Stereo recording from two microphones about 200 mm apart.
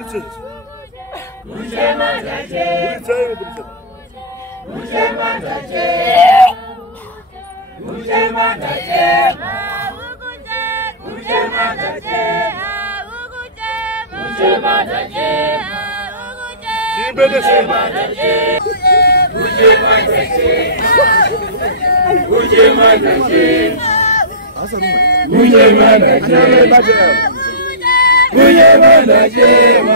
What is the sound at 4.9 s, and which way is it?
Choir, 15° right (ahead or behind).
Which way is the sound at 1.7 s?
15° right (ahead or behind).